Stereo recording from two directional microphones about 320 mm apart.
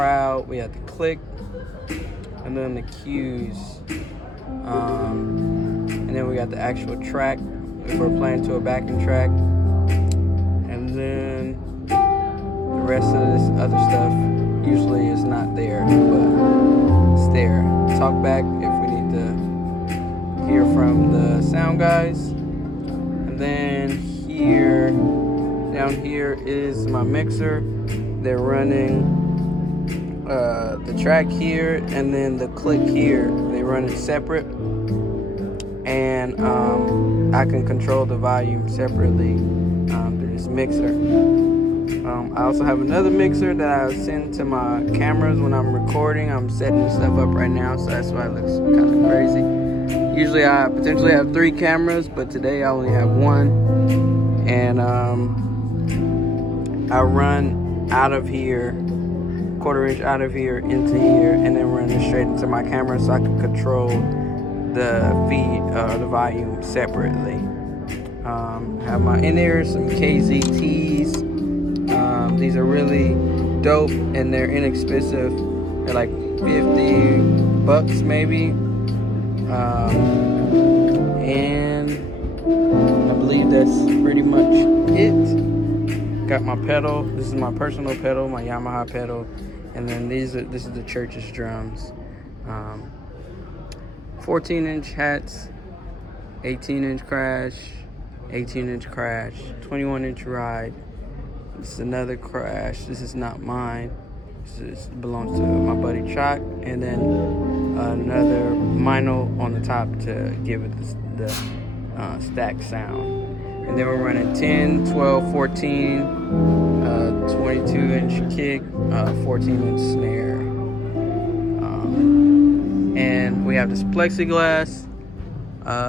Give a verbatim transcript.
out, we had the click, and then the cues. Um, and then we got the actual track if we're playing to a backing track. And then the rest of this other stuff usually is not there, but it's there. Talkback if we need to hear from the sound guys. And then here, down here is my mixer. They're running uh, the track here and then the click here. They run it separate, and um, I can control the volume separately um, through this mixer. Um, I also have another mixer that I send to my cameras when I'm recording. I'm setting stuff up right now, so that's why it looks kind of crazy. Usually I potentially have three cameras, but today I only have one. And um, I run out of here, quarter inch out of here into here, and then run it straight into my camera so I can control the feed, uh, the volume separately. Um, have my in-ears, some K Z Ts. Um, these are really dope and they're inexpensive. They're like fifty bucks maybe. Um, and I believe that's pretty much it. Got my pedal. This is my personal pedal, my Yamaha pedal. And then these are, this is the church's drums. Um, fourteen inch hats, eighteen inch crash, eighteen inch crash, twenty-one inch ride. This is another crash. This is not mine. This is, belongs to my buddy Chalk. And then another Mino on the top to give it the, the uh, stack sound. And then we're running ten, twelve, fourteen, uh, twenty-two inch kick, uh, fourteen inch snare. Um, and we have this plexiglass. Uh,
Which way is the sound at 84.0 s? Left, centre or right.
Centre.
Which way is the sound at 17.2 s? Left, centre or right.
Centre.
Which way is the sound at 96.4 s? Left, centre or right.
Right.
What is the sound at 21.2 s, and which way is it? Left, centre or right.
Music, centre.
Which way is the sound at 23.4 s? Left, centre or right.
Centre.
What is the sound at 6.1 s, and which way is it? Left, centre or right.
Speech, centre.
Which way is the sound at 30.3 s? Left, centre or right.
Centre.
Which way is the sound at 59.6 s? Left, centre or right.
Centre.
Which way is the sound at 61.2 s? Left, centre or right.
Centre.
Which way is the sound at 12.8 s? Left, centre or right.
Centre.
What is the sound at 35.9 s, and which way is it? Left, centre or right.
Speech, centre.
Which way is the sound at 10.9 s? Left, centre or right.
Centre.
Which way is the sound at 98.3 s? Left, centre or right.
Centre.